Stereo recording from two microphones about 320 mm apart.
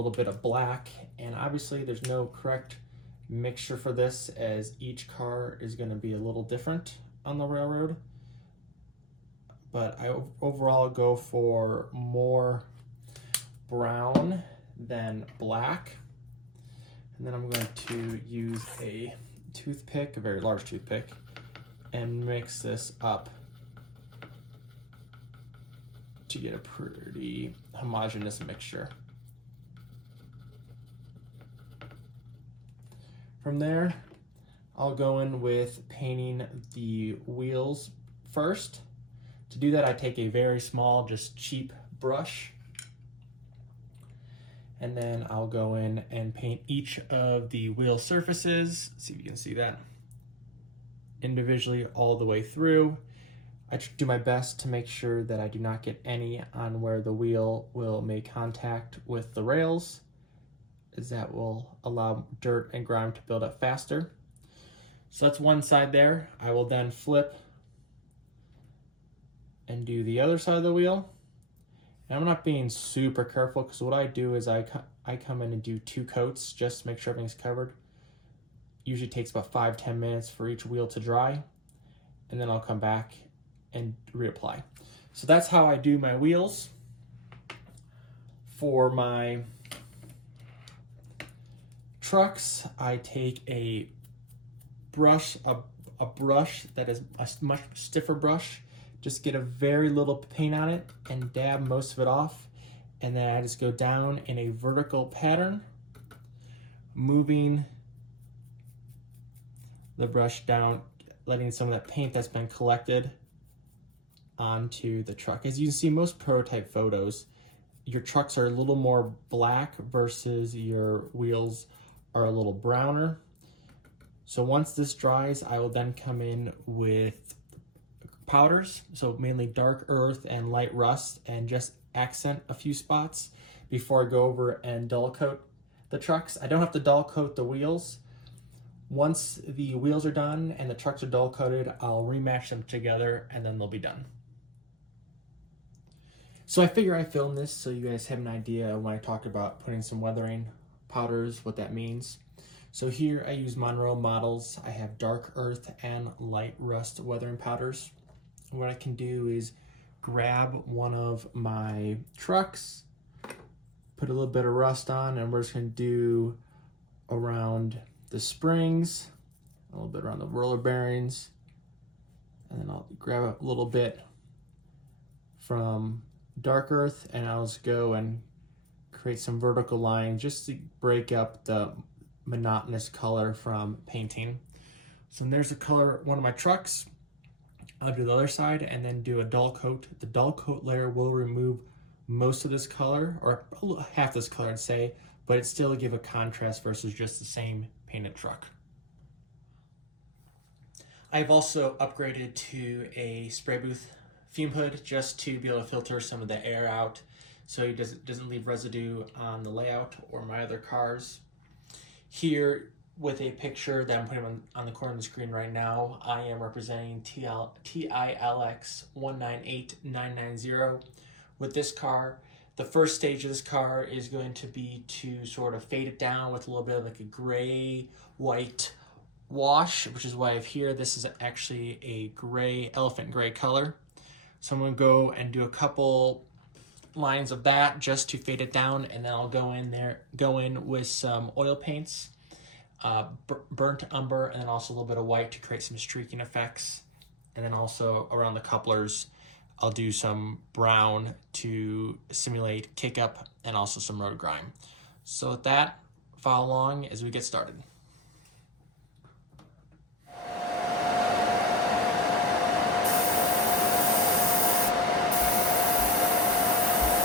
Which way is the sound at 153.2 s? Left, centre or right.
Right.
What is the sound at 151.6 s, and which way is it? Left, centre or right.
Speech, centre.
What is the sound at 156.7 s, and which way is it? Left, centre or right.
Speech, centre.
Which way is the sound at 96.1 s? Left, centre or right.
Centre.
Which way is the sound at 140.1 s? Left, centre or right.
Centre.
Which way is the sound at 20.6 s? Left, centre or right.
Centre.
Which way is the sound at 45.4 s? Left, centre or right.
Centre.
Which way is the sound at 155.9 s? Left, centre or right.
Right.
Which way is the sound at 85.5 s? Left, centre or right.
Right.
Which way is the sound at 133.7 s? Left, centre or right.
Centre.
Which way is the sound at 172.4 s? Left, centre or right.
Centre.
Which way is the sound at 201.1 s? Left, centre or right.
Right.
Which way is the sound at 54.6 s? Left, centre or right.
Centre.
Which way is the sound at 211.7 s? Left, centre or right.
Right.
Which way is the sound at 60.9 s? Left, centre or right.
Centre.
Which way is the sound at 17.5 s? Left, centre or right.
Centre.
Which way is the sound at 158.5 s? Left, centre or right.
Right.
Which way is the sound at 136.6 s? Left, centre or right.
Centre.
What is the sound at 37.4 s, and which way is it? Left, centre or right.
Speech, centre.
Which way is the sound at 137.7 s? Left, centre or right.
Centre.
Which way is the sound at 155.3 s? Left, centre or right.
Right.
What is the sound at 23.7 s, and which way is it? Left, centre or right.
Music, centre.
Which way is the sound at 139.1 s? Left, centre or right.
Centre.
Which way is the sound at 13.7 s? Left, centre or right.
Centre.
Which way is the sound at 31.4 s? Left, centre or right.
Centre.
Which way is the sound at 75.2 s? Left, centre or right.
Centre.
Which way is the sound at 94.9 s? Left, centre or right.
Centre.